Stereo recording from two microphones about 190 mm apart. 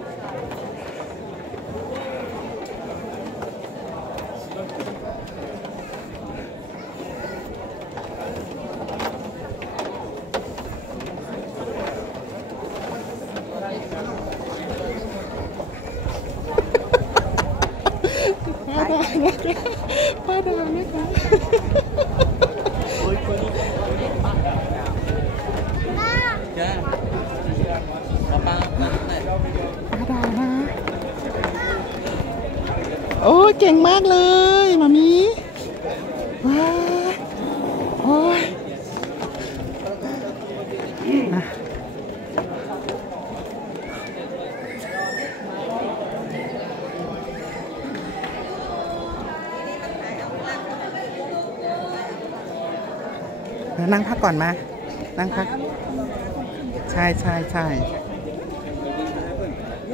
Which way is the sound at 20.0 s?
30° left (ahead or behind).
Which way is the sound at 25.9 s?
15° left (ahead or behind).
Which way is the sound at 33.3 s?
30° left (ahead or behind).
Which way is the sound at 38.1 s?
30° left (ahead or behind).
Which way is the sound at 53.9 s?
15° right (ahead or behind).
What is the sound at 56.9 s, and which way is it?
A woman's voice, 10° right (ahead or behind).